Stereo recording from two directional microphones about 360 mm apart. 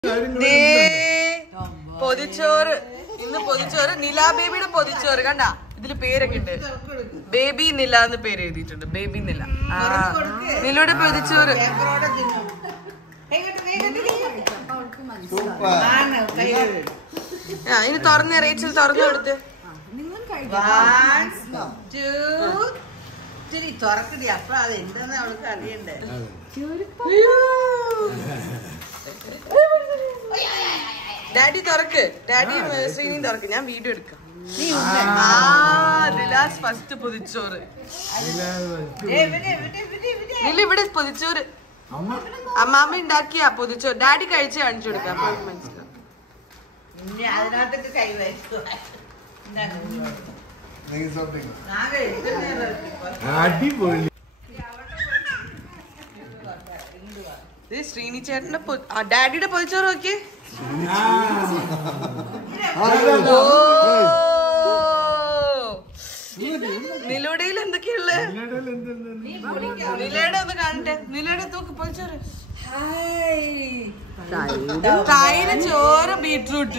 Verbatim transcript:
പൊതിച്ചോറ് ഇന്ന് പൊതിച്ചോറ് നില ബേബിയുടെ പൊതിച്ചോറ് കണ്ട ഇതില് പേരൊക്കെ ഉണ്ട്. ബേബി നില എന്ന് പേര് എഴുതിയിട്ടുണ്ട്. ബേബി നില. നിലയുടെ പൊതിച്ചോറ് ഇനി തുറന്ന് റേച്ചൽ തുറന്നു കൊടുത്ത് തുറക്കടി. അപ്പൊ അത് എന്താന്ന് അവൾക്ക് അറിയണ്ടേ. ഡാഡി തുറക്ക്. ഡാഡി ശ്രീനി തുറക്ക്. ഞാൻ വീഡിയോ എടുക്കാം. ഫസ്റ്റ് പൊതിച്ചോറ് ഇവിടെ പൊതിച്ചോറ് അമ്മാമ്മ ഉണ്ടാക്കിയാ പൊതിച്ചോറ്. ഡാഡി കഴിച്ച് കാണിച്ചു കൊടുക്കാം. മനസ്സിലാവും. അതിനകത്തൊക്കെ കൈ ശ്രീനി ചേട്ടന്റെ ഡാഡിയുടെ പൊതിച്ചോറ് നോക്കിയേ. നിലയുടെയിൽ എന്തൊക്കെയുള്ള നിലയുടെ ഒന്ന് കാണട്ടെ. നിലയുടെ തൂക്ക് പൊതിച്ചോറ്. തൈര് ചോറ് ബീട്രൂട്ട്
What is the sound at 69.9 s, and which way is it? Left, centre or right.
A woman's voice, centre.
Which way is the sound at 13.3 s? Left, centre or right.
Right.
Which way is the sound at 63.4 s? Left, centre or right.
Centre.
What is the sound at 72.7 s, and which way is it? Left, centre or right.
Speech, centre.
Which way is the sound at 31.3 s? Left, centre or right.
Centre.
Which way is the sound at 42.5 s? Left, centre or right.
Centre.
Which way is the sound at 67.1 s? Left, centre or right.
Centre.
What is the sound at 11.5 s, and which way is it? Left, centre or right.
Speech, centre.